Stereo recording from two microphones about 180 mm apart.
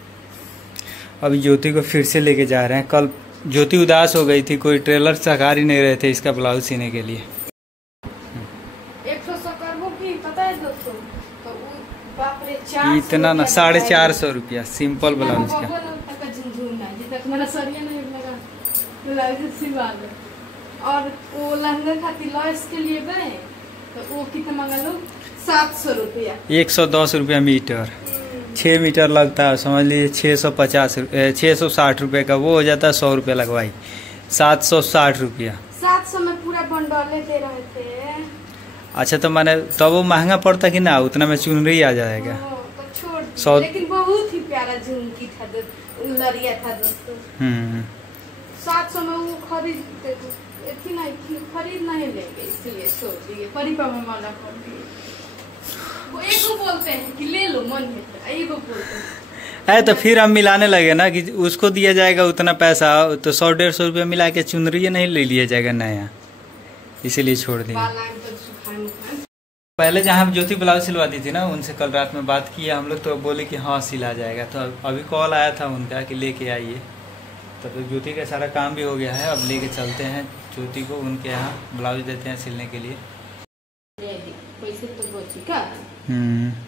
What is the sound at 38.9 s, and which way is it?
Speech, centre (ahead or behind).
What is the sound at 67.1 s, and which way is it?
Speech, centre (ahead or behind).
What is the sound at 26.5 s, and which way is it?
Speech, 5° left (ahead or behind).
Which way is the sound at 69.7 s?
5° left (ahead or behind).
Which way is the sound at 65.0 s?
Centre (ahead or behind).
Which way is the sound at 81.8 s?
Centre (ahead or behind).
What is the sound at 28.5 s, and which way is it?
Speech, 15° right (ahead or behind).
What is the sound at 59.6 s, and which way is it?
A man's voice, 5° right (ahead or behind).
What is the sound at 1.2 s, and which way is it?
Speech, 5° right (ahead or behind).